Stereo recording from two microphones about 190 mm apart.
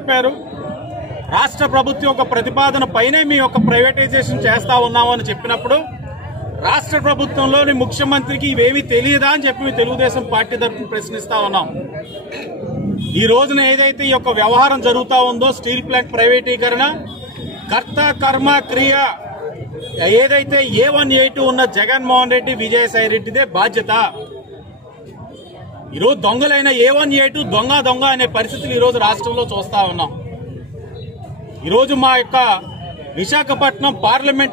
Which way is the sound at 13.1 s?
25° right (ahead or behind).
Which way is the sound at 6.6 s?
20° right (ahead or behind).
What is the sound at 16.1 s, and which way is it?
A man's voice, 20° right (ahead or behind).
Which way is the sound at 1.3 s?
25° right (ahead or behind).